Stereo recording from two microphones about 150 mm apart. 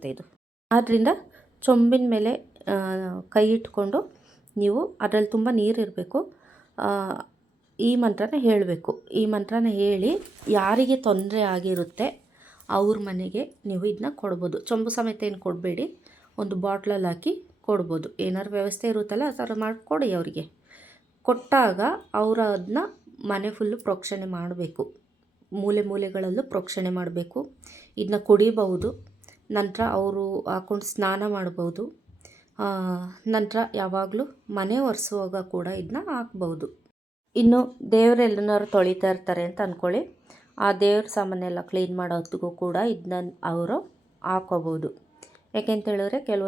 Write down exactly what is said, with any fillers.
ಇದು. ಆದ್ದರಿಂದ ಚೊಂಬಿನ ಮೇಲೆ ಕೈ ಇಟ್ಕೊಂಡು ನೀವು ಅದರಲ್ಲಿ ತುಂಬ ನೀರಿರಬೇಕು, ಈ ಮಂತ್ರನ ಹೇಳಬೇಕು. ಈ ಮಂತ್ರನ ಹೇಳಿ ಯಾರಿಗೆ ತೊಂದರೆ ಆಗಿರುತ್ತೆ ಅವ್ರ ಮನೆಗೆ ನೀವು ಇದನ್ನ ಕೊಡ್ಬೋದು. ಚೊಂಬು ಸಮೇತ ಏನು ಕೊಡಬೇಡಿ, ಒಂದು ಬಾಟ್ಲಲ್ಲಿ ಹಾಕಿ ಕೊಡ್ಬೋದು. ಏನಾರು ವ್ಯವಸ್ಥೆ ಇರುತ್ತಲ್ಲ ಆ ಥರ ಮಾಡಿಕೊಡಿ ಅವರಿಗೆ. ಕೊಟ್ಟಾಗ ಅವರು ಅದನ್ನ ಮನೆ ಫುಲ್ಲು ಪ್ರೋಕ್ಷಣೆ ಮಾಡಬೇಕು, ಮೂಲೆ ಮೂಲೆಗಳಲ್ಲೂ ಪ್ರೋಕ್ಷಣೆ ಮಾಡಬೇಕು. ಇದನ್ನ ಕುಡಿಬಹುದು. ನಂತರ ಅವರು ಹಾಕೊಂಡು ಸ್ನಾನ ಮಾಡ್ಬೋದು. ನಂತರ ಯಾವಾಗಲೂ ಮನೆ ಒರೆಸುವಾಗ ಕೂಡ ಇದನ್ನ ಹಾಕ್ಬೋದು. ಇನ್ನು ದೇವರೆಲ್ಲನಾರು ತೊಳಿತಾ ಇರ್ತಾರೆ ಅಂತ ಅಂದ್ಕೊಳ್ಳಿ, ಆ ದೇವ್ರ ಸಾಮಾನೆಲ್ಲ ಕ್ಲೀನ್ ಮಾಡೋ ಹೊತ್ತಿಗೂ ಕೂಡ ಇದನ್ನ ಅವರು ಹಾಕೋಬೋದು. ಯಾಕೆಂತ ಹೇಳಿದ್ರೆ ಕೆಲವು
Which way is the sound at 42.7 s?
15° left (ahead or behind).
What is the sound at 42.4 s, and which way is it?
Speech, centre (ahead or behind).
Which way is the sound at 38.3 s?
Centre (ahead or behind).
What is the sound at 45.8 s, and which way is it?
Speech, 15° left (ahead or behind).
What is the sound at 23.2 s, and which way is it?
Speech, 10° right (ahead or behind).